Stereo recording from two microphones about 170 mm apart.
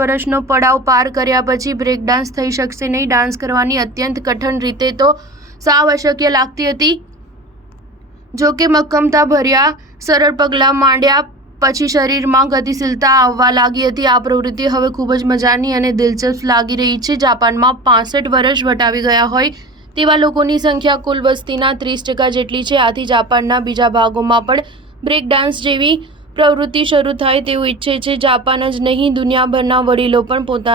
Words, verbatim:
વર્ષનો પડાવ પાર કર્યા પછી બ્રેક ડાન્સ થઈ શકશે નહીં। ડાન્સ કરવાની અત્યંત કઠણ રીતે તો સાવ અશક્ય લાગતી હતી। જો કે મક્કમતા ભર્યા સરળ પગલાં માંડ્યા પછી શરીરમાં ગતિશીલતા આવવા લાગી હતી। આ પ્રવૃત્તિ હવે ખૂબ જ મજાની અને દિલચસ્પ લાગી રહી છે। જાપાનમાં પાસઠ વર્ષ વટાવી ગયા હોય તેવા લોકોની સંખ્યા કુલ વસ્તીના ત્રીસ ટકા જેટલી છે। આથી જાપાનના બીજા ભાગોમાં પણ બ્રેક ડાન્સ જેવી પ્રવૃત્તિ શરૂ થાય તેવું ઈચ્છે છે। જાપાન જ નહીં, દુનિયાભરના વડીલો પણ પોતાના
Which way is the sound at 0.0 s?
15° right (ahead or behind).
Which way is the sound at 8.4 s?
20° right (ahead or behind).